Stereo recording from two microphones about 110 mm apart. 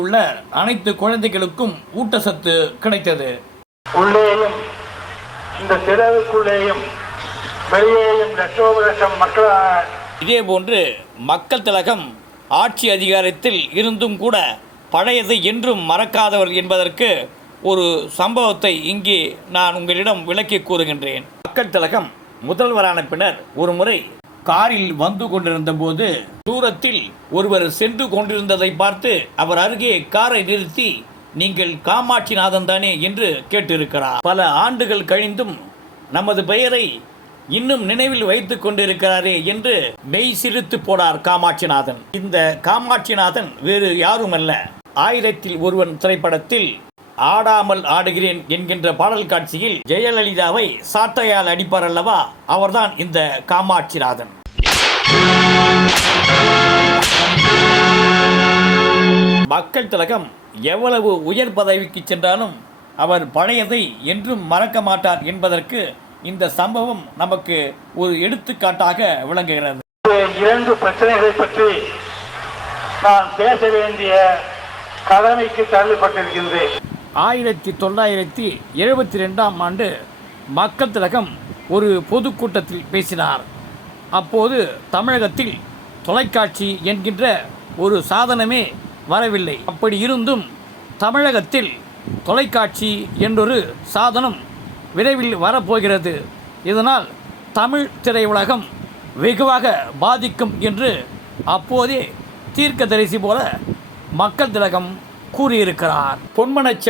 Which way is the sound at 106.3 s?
40° right (ahead or behind).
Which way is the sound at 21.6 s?
35° right (ahead or behind).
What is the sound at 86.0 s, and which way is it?
Speech, 20° right (ahead or behind).